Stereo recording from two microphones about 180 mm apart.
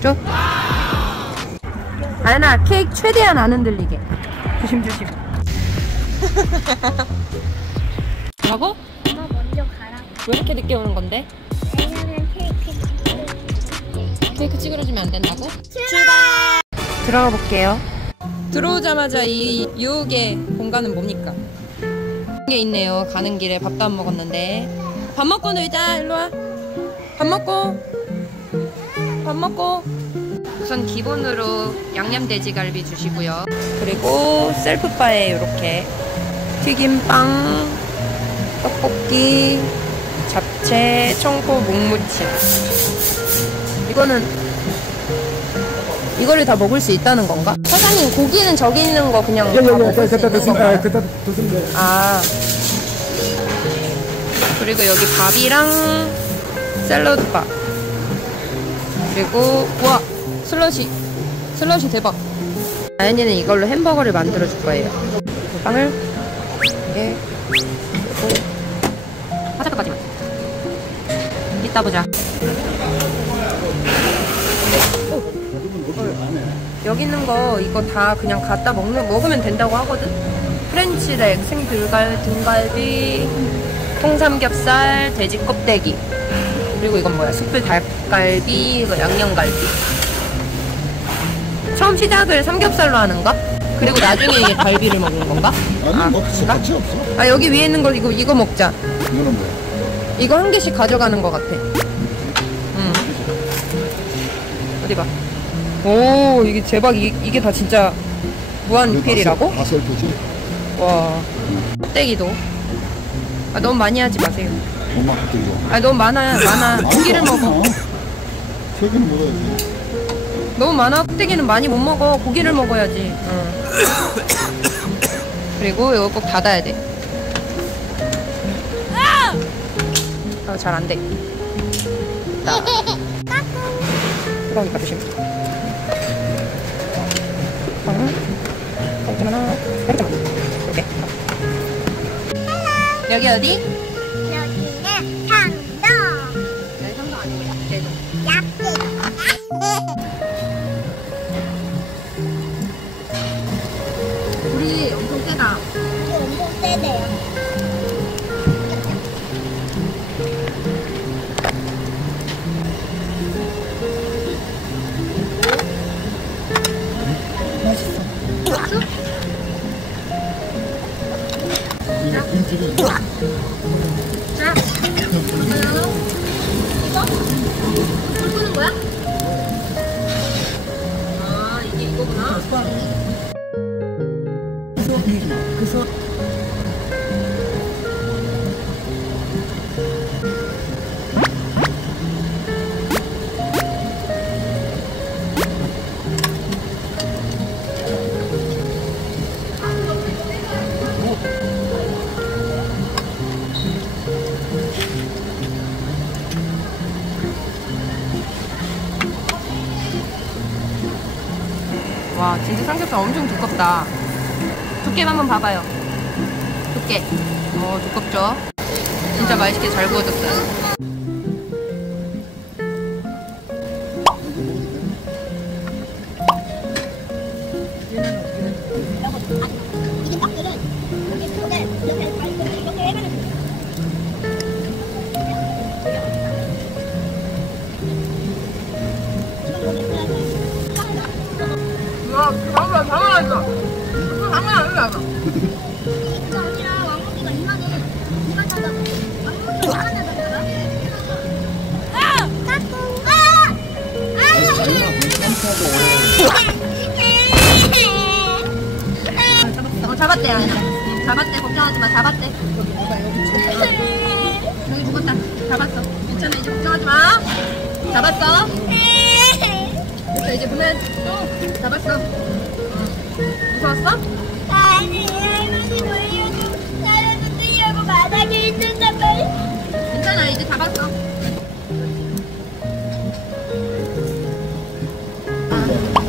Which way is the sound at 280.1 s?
25° left (ahead or behind).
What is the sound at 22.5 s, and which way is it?
A woman's voice, 40° left (ahead or behind).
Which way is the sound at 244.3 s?
5° left (ahead or behind).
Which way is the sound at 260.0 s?
15° left (ahead or behind).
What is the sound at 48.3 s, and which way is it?
Speech, 20° left (ahead or behind).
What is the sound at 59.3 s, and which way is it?
Speech, 10° left (ahead or behind).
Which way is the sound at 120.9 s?
5° left (ahead or behind).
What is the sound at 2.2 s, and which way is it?
Speech, 10° right (ahead or behind).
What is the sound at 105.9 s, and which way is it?
A man's voice, 5° left (ahead or behind).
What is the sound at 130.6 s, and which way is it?
Speech, 10° left (ahead or behind).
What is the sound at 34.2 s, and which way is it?
Speech, 10° left (ahead or behind).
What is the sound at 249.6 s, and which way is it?
Music, centre (ahead or behind).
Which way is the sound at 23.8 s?
40° left (ahead or behind).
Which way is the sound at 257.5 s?
30° left (ahead or behind).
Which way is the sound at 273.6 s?
15° left (ahead or behind).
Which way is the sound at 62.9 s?
10° left (ahead or behind).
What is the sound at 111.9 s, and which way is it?
Speech, centre (ahead or behind).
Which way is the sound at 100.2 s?
20° left (ahead or behind).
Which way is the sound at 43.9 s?
15° left (ahead or behind).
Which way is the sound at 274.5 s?
25° left (ahead or behind).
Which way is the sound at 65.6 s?
10° left (ahead or behind).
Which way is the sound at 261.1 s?
15° left (ahead or behind).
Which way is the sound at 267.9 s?
20° left (ahead or behind).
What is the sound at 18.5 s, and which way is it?
Speech, 25° left (ahead or behind).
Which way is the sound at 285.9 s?
Centre (ahead or behind).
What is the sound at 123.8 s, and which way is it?
Cough, centre (ahead or behind).